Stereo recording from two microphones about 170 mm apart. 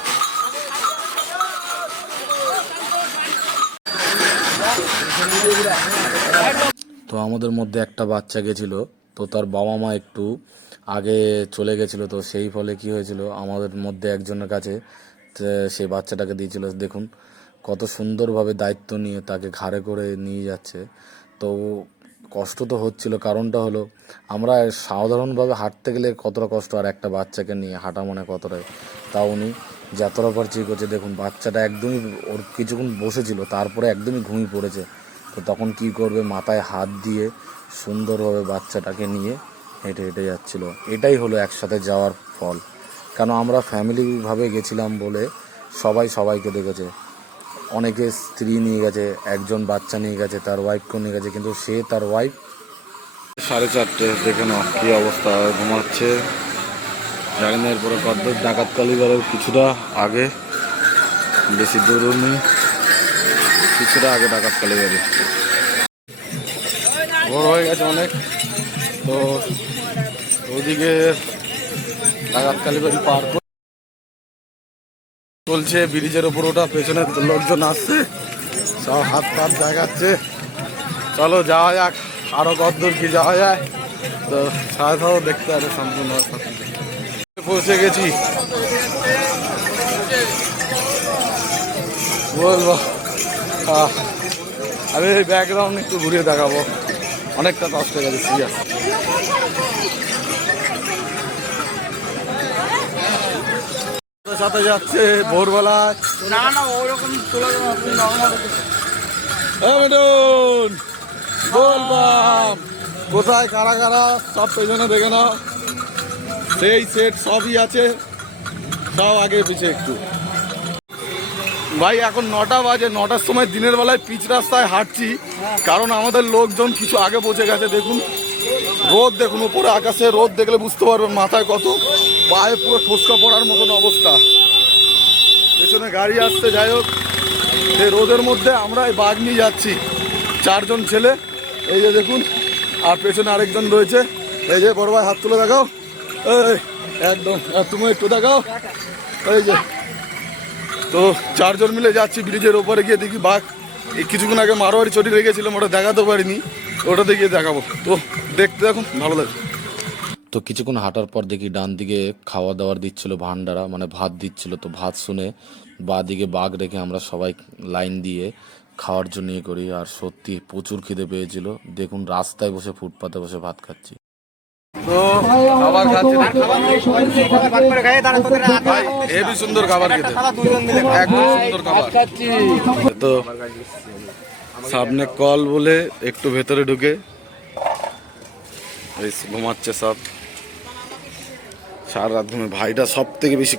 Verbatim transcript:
তো আমাদের মধ্যে একটা বাচ্চা গেছিল, তো তার বাবা মা একটু আগে চলে গেছিলো, তো সেই ফলে কি হয়েছিল আমাদের মধ্যে একজনের কাছে সেই বাচ্চাটাকে দিয়েছিল। দেখুন কত সুন্দরভাবে দায়িত্ব নিয়ে তাকে ঘাড়ে করে নিয়ে যাচ্ছে। তো কষ্ট তো হচ্ছিল, কারণটা হলো আমরা সাধারণভাবে হাঁটতে গেলে কতটা কষ্ট, আর একটা বাচ্চাকে নিয়ে হাঁটা মানে কতটাই। তা উনি যতটা পারছি করছে। দেখুন বাচ্চাটা একদমই ওর কিছুক্ষণ বসেছিল, তারপরে একদমই ঘুমিয়ে পড়েছে। তো তখন কি করবে, মাথায় হাত দিয়ে সুন্দরভাবে বাচ্চাটাকে নিয়ে হেঁটে হেঁটে যাচ্ছিল। এটাই হলো একসাথে যাওয়ার ফল, কারণ আমরা ফ্যামিলিভাবে গেছিলাম বলে সবাই সবাইকে দেখেছে। অনেকে স্ত্রী নিয়ে গেছে, একজন বাচ্চা নিয়ে গেছে, তার ওয়াইফকেও নিয়ে গেছে, কিন্তু সে তার ওয়াইফ সাড়ে চারটে দেখে নাও কী অবস্থা, ঘুমাচ্ছে। জানি না এরপরে কদ্দূর ডাকাত কালীবাড়ির কিছুটা আগে, বেশি দূর নেই, কিছুটা আগে ডাকাত কালীবাড়ি। ভোর হয়ে গেছে অনেক। তো ওইদিকে ডাকাত কালীবাড়ি পার চলছে, ব্রিজের ওপর ওটা, পেছনে লোকজন আসছে, সব হাত পাত জাগাচ্ছে। চলো যাওয়া যাক, আরো কতদূর কি যাওয়া যায়। তো সাথেও দেখতে হবে সম্পূর্ণ। পৌঁছে গেছি, বলবো আমি ব্যাকগ্রাউন্ড একটু ঘুরিয়ে দেখাবো, অনেকটা কষ্ট হয়ে গেছে। সিরিয়াস সাথে যাচ্ছে ভোরবেলা। না না ওরকম তোলা বলবাম কোথায় কারা কারা সব পেছনে দেখে নাও, সেই সেট সবই আছে, সব আগে পিছে একটু। ভাই এখন নটা বাজে, নটার সময় দিনের বেলায় পিচ রাস্তায় হাঁটছি, কারণ আমাদের লোকজন কিছু আগে পৌঁছে গেছে। দেখুন রোদ, দেখুন উপরে আকাশে রোদ দেখলে বুঝতে পারবেন মাথায় কত, পায়ে পুরো ঠোসকা পড়ার মতন অবস্থা। পেছনে গাড়ি আসছে, যাই হোক এই রোদের মধ্যে আমরা এই বাঘ নিয়ে যাচ্ছি, চারজন ছেলে, এই যে দেখুন, আর পেছনে আরেকজন রয়েছে, এই যে বড় ভাই হাত তুলে দেখাও, এই একদম তুমি একটু দেখাও, এই যে। তো চারজন মিলে যাচ্ছি, ব্রিজের ওপরে গিয়ে দেখি বাঘ। এই কিছুক্ষণ আগে মারোয়ারি চটি রেখেছিলাম, ওটা দেখাতে পারিনি, ওটাতে গিয়ে দেখাবো। তো দেখতে দেখুন, ভালো লাগে। তো কিছুক্ষণ হাঁটার পর দেখি ডান দিকে খাওয়া দাওয়ার দিচ্ছিল, ভান্ডারা মানে ভাত দিচ্ছিল। তো ভাত শুনে বাঁ দিকে বাঘ রেখে আমরা সবাই লাইন দিয়ে খাওয়ার জন্য ইয়ে করি। আর সত্যি প্রচুর খিদে পেয়েছিল, দেখুন রাস্তায় বসে ফুটপাতে বসে ভাত খাচ্ছি। তো খাবার খাচ্ছি, হেবি সুন্দর খাবার খেতে, একদম সুন্দর খাবার। তো সামনে কল বলে একটু ভেতরে ঢুকে ঘুমাচ্ছে সব, সারা রাত ঘুমে। ভাইটা সব থেকে বেশি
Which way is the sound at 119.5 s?
30° right (ahead or behind).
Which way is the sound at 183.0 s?
Centre (ahead or behind).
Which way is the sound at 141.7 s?
30° right (ahead or behind).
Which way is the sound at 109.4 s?
35° right (ahead or behind).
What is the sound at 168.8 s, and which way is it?
Speech, 30° right (ahead or behind).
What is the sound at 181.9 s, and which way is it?
Speech, 55° left (ahead or behind).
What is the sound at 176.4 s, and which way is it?
A man's voice, 30° left (ahead or behind).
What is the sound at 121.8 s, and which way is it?
A man's voice, 5° right (ahead or behind).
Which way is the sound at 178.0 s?
15° right (ahead or behind).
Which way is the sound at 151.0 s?
5° right (ahead or behind).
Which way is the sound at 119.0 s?
45° right (ahead or behind).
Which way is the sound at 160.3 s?
45° right (ahead or behind).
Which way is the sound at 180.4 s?
25° right (ahead or behind).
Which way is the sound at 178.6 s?
Centre (ahead or behind).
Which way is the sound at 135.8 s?
15° left (ahead or behind).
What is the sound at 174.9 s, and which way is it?
Speech, 15° left (ahead or behind).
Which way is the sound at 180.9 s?
Centre (ahead or behind).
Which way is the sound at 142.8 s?
10° right (ahead or behind).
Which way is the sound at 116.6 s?
45° right (ahead or behind).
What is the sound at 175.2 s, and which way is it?
A man's voice, 40° left (ahead or behind).